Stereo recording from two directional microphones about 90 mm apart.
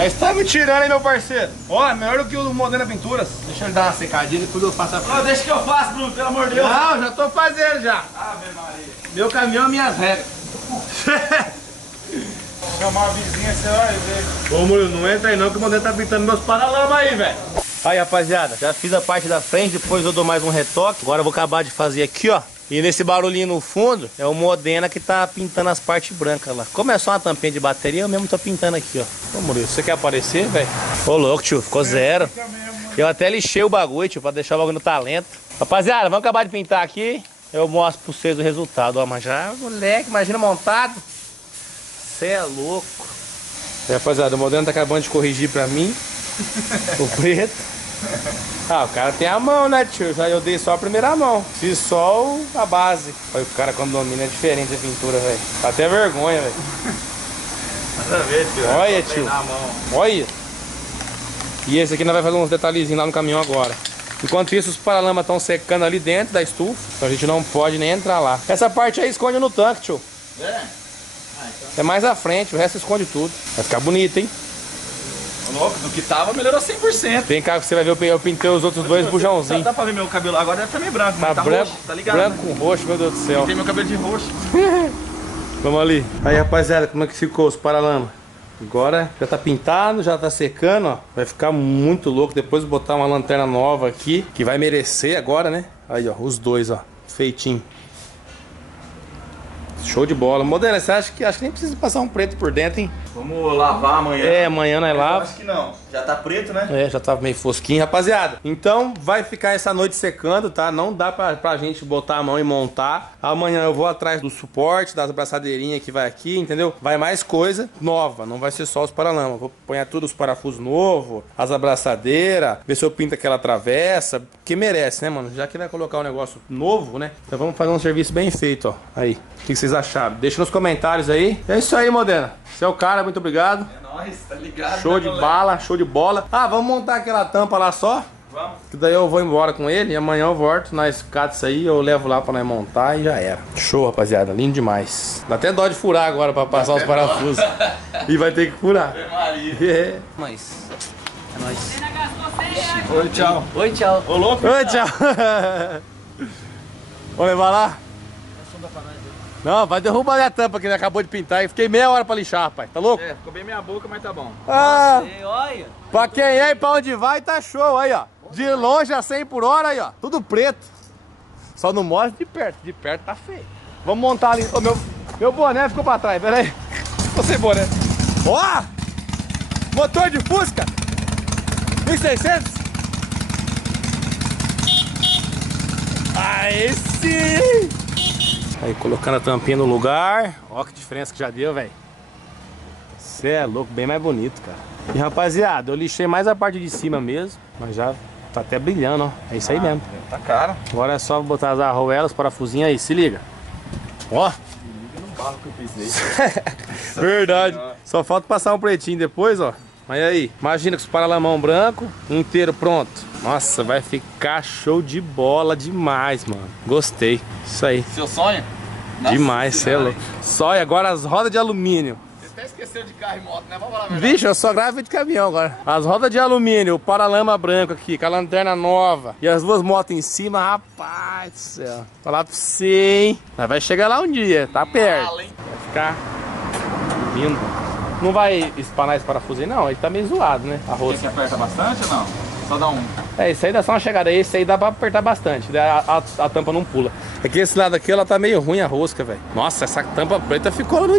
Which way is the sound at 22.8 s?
5° right (ahead or behind).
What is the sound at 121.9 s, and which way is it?
A man's voice, 30° right (ahead or behind).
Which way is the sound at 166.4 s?
5° left (ahead or behind).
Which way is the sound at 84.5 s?
15° right (ahead or behind).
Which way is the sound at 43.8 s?
5° left (ahead or behind).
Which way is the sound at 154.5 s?
5° left (ahead or behind).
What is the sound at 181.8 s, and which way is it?
Speech, 25° right (ahead or behind).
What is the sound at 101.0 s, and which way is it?
A man's voice, 25° right (ahead or behind).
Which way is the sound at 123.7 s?
35° right (ahead or behind).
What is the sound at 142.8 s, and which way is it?
Speech, 25° left (ahead or behind).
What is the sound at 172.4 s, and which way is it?
Speech, centre (ahead or behind).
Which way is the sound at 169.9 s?
40° left (ahead or behind).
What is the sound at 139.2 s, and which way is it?
Speech, 15° left (ahead or behind).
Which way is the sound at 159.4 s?
Centre (ahead or behind).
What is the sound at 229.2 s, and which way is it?
Speech, 30° left (ahead or behind).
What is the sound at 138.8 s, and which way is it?
Speech, 35° left (ahead or behind).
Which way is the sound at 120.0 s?
25° right (ahead or behind).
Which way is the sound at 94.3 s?
30° right (ahead or behind).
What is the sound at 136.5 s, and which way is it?
A man's voice, 35° left (ahead or behind).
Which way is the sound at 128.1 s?
35° right (ahead or behind).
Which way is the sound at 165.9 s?
25° left (ahead or behind).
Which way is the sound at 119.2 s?
40° left (ahead or behind).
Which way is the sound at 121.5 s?
10° right (ahead or behind).